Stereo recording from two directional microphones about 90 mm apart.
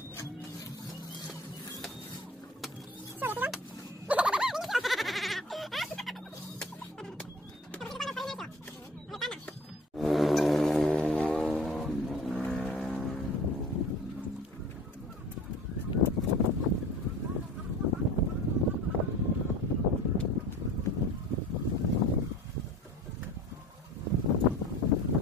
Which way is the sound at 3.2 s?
20° right (ahead or behind).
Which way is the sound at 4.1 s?
10° right (ahead or behind).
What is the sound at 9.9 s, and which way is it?
Vehicle, centre (ahead or behind).